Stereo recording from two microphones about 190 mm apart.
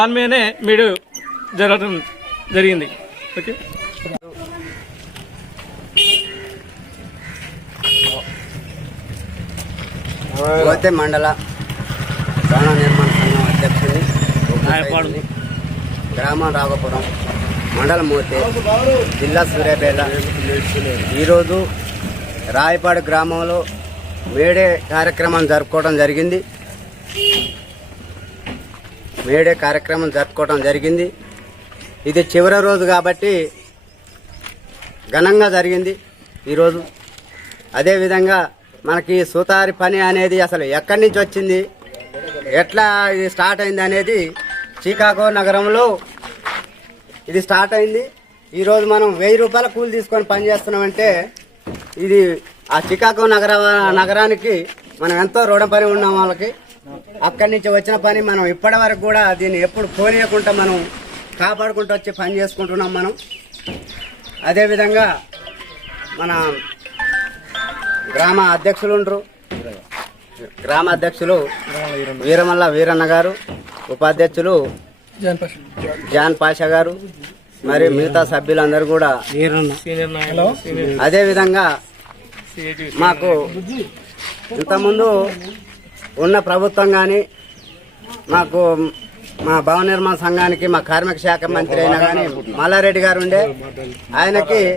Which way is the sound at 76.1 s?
5° right (ahead or behind).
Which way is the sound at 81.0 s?
Centre (ahead or behind).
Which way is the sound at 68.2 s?
20° right (ahead or behind).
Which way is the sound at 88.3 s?
10° right (ahead or behind).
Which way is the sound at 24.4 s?
5° right (ahead or behind).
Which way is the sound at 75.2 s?
50° left (ahead or behind).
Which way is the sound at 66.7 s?
5° right (ahead or behind).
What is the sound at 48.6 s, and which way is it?
A man's voice, 25° left (ahead or behind).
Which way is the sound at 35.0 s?
Centre (ahead or behind).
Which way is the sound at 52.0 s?
10° left (ahead or behind).